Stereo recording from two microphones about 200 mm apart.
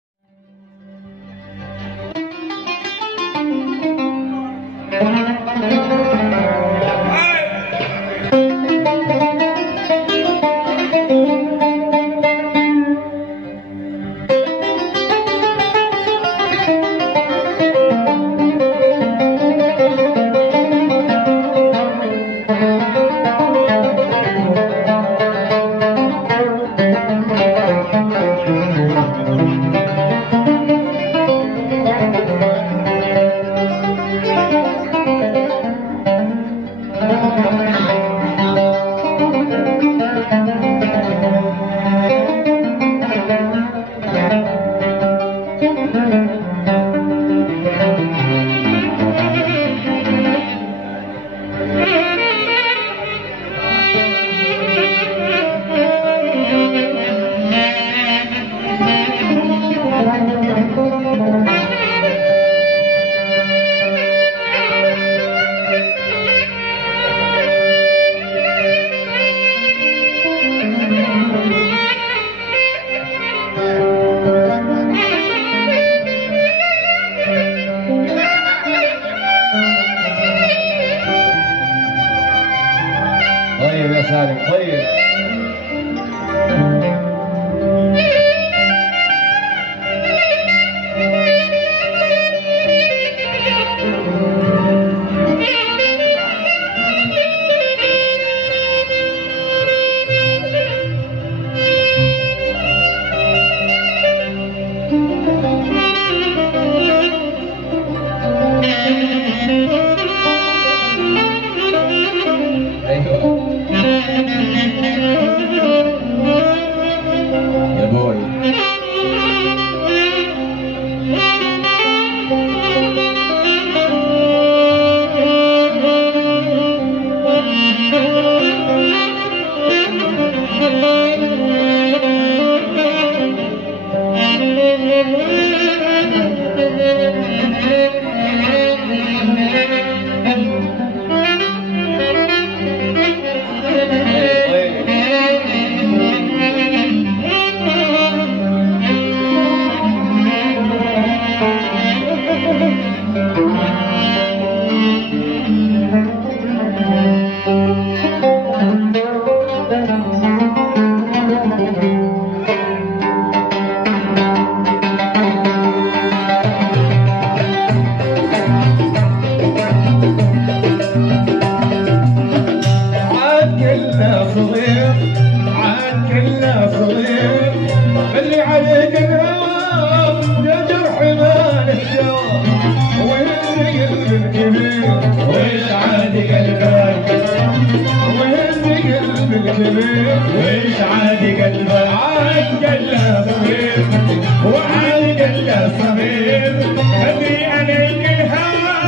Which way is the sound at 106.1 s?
35° right (ahead or behind).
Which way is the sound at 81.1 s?
35° right (ahead or behind).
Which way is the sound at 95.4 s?
30° right (ahead or behind).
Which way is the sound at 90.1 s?
35° right (ahead or behind).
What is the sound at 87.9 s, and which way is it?
Music, 35° right (ahead or behind).